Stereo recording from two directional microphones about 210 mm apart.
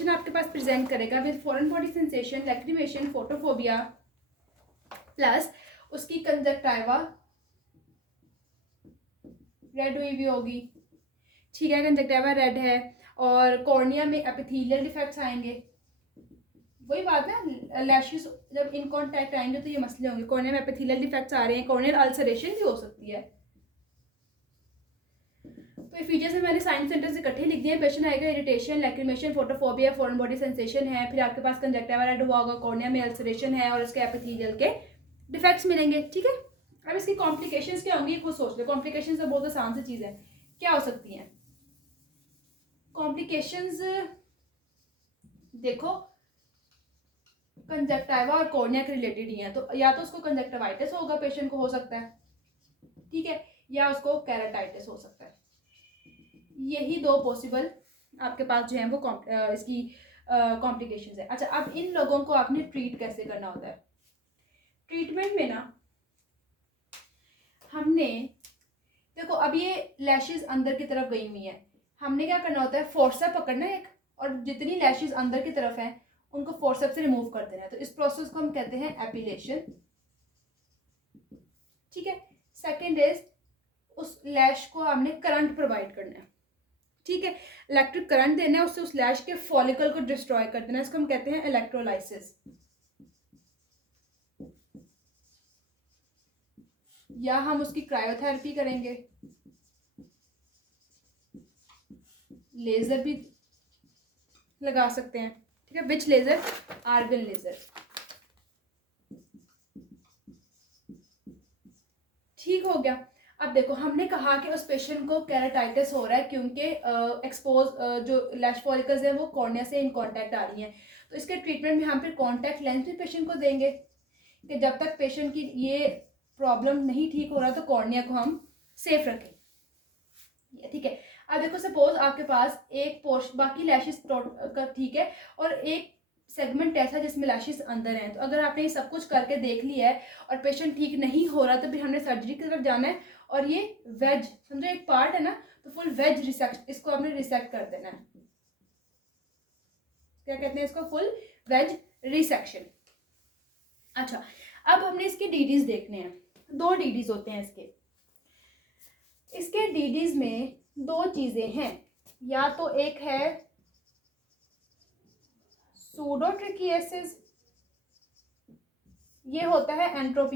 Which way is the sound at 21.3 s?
55° right (ahead or behind).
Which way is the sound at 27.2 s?
55° right (ahead or behind).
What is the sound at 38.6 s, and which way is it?
A woman's voice, 50° right (ahead or behind).